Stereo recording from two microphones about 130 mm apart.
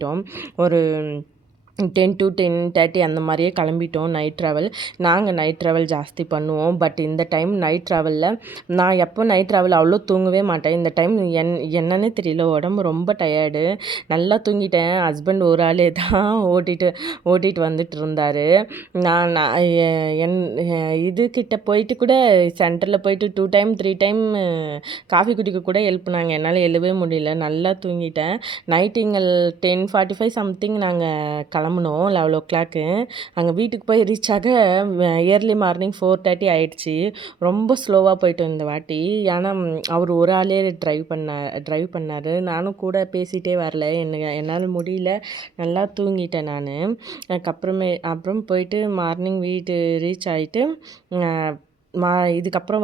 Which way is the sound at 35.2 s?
40° right (ahead or behind).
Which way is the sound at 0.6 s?
25° right (ahead or behind).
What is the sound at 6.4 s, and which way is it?
Speech, 25° right (ahead or behind).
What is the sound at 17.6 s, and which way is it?
Speech, 35° right (ahead or behind).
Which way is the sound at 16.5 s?
30° right (ahead or behind).